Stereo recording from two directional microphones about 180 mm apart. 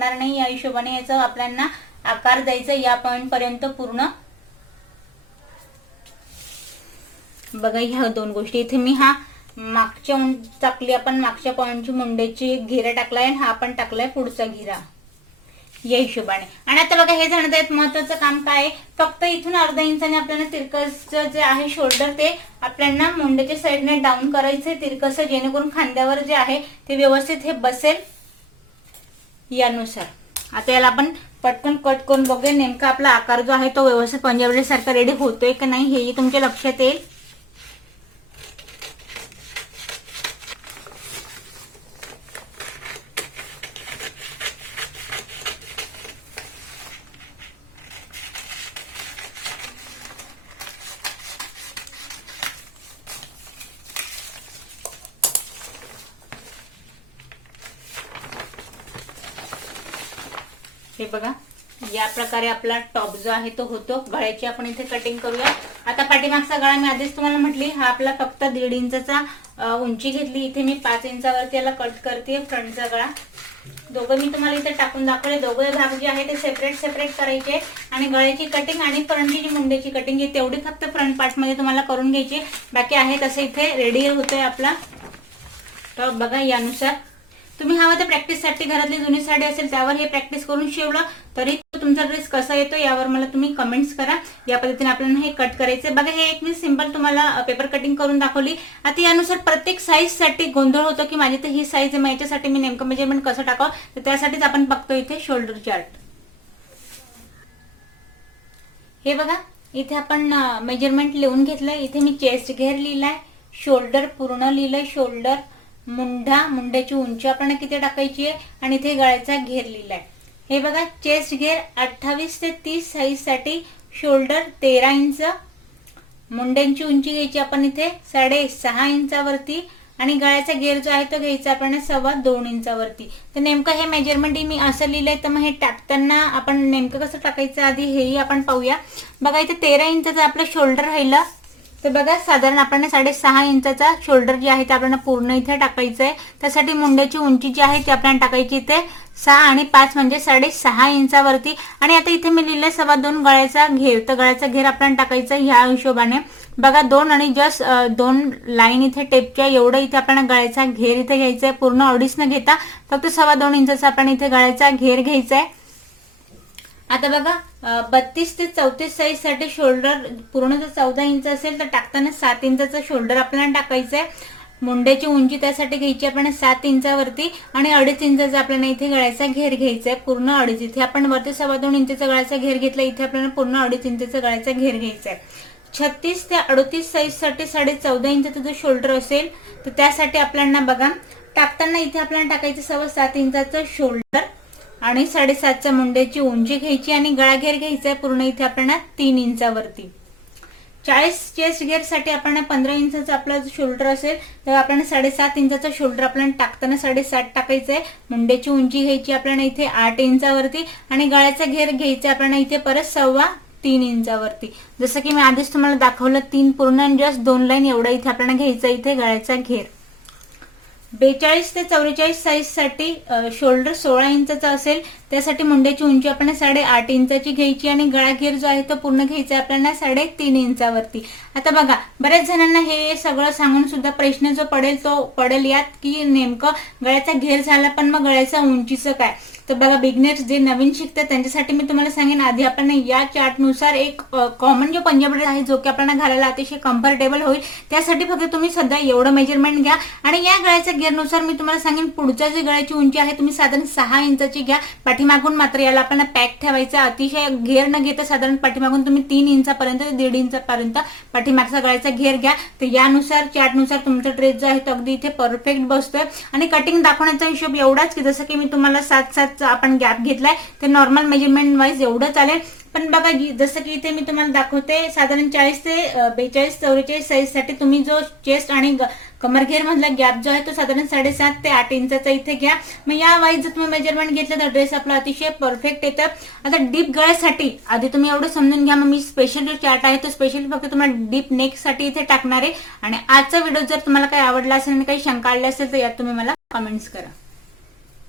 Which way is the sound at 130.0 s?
35° left (ahead or behind).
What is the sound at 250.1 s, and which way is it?
A woman's voice, 50° left (ahead or behind).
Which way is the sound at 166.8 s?
30° left (ahead or behind).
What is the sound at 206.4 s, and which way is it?
A woman's voice, 30° left (ahead or behind).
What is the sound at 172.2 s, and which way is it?
Speech, 30° left (ahead or behind).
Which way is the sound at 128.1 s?
35° left (ahead or behind).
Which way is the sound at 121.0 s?
40° left (ahead or behind).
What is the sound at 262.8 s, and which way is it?
A woman's voice, 30° left (ahead or behind).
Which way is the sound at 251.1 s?
30° left (ahead or behind).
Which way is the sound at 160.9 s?
10° left (ahead or behind).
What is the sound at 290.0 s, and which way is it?
Speech, 15° left (ahead or behind).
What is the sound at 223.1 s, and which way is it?
A woman's voice, 30° left (ahead or behind).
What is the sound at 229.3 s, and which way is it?
A woman's voice, 30° left (ahead or behind).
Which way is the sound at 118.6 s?
40° left (ahead or behind).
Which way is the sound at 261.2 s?
20° left (ahead or behind).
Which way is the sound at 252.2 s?
30° left (ahead or behind).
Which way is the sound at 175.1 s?
30° left (ahead or behind).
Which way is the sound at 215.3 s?
15° left (ahead or behind).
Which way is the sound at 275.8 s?
35° left (ahead or behind).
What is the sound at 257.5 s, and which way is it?
A woman's voice, 25° left (ahead or behind).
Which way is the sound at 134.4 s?
30° left (ahead or behind).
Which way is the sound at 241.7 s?
30° left (ahead or behind).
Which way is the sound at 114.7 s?
35° left (ahead or behind).